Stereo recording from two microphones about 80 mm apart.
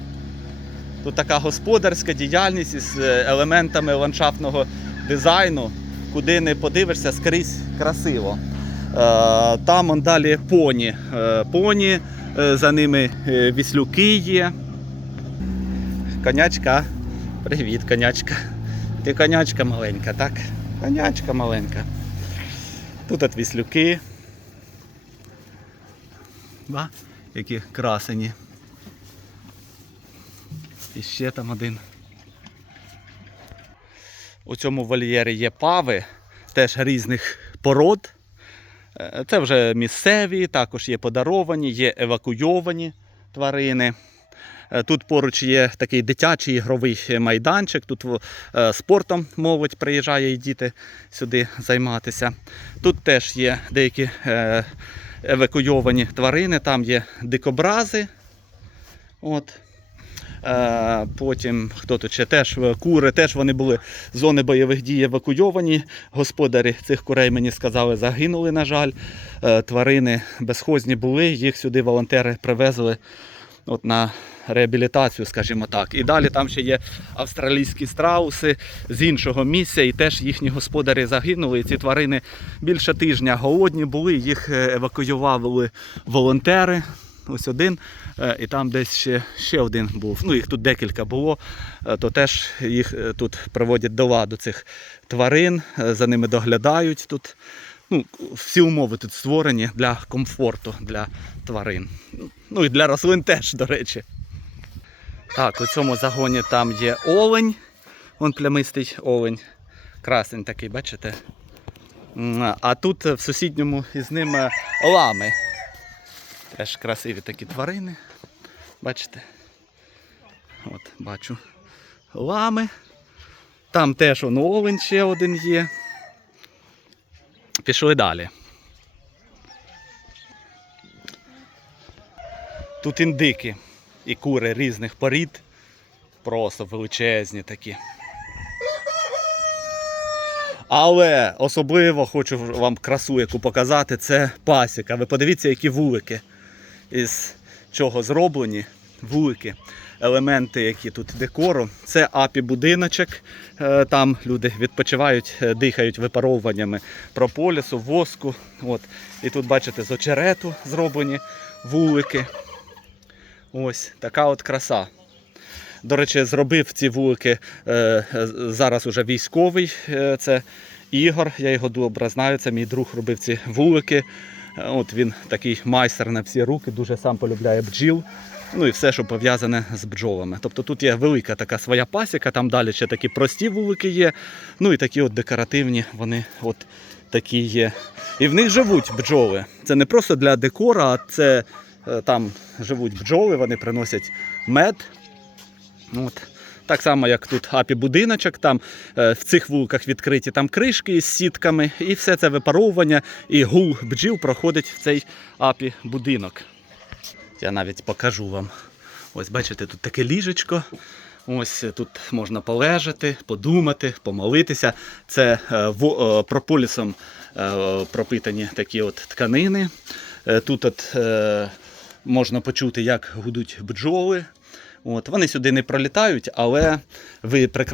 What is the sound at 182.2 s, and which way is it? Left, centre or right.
Speech, centre.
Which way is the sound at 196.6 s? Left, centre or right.
Right.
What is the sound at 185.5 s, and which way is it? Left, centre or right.
Speech, centre.